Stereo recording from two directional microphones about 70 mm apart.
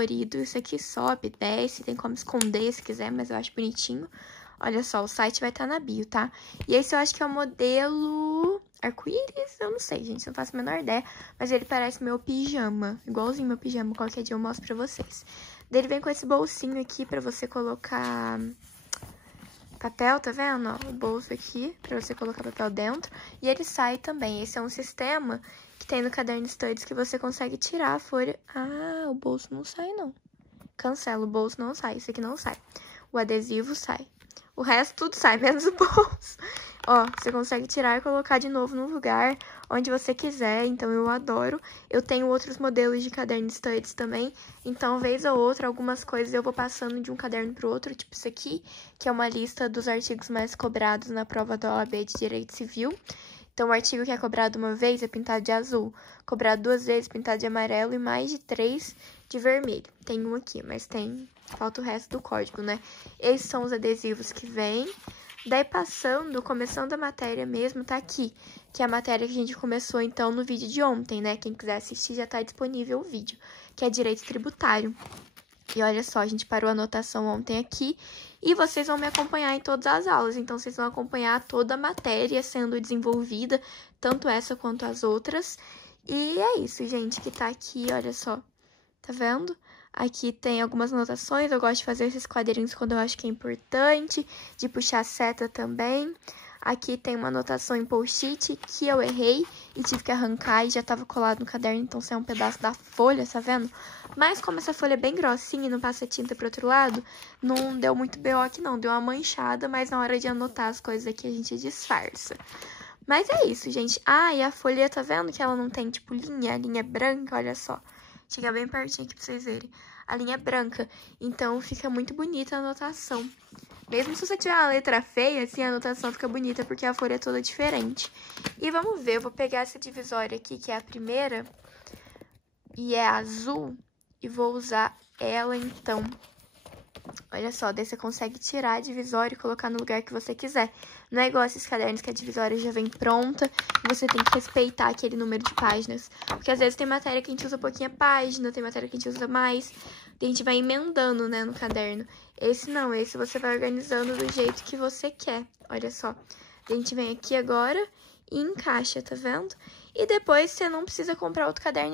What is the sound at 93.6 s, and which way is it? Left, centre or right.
A woman's voice, left.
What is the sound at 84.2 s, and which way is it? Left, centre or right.
Speech, left.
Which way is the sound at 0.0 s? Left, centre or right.
Left.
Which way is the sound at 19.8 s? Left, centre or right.
Left.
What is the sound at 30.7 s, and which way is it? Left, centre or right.
Speech, left.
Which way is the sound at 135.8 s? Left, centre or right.
Left.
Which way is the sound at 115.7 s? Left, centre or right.
Left.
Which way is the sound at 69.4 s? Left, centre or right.
Left.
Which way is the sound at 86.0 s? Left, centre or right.
Left.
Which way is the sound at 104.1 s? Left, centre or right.
Left.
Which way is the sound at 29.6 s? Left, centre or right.
Left.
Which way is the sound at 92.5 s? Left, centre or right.
Left.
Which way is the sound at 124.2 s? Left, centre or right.
Left.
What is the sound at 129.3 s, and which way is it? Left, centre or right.
A woman's voice, left.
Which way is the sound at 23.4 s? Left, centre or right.
Left.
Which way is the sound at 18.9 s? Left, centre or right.
Left.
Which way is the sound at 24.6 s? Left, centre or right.
Left.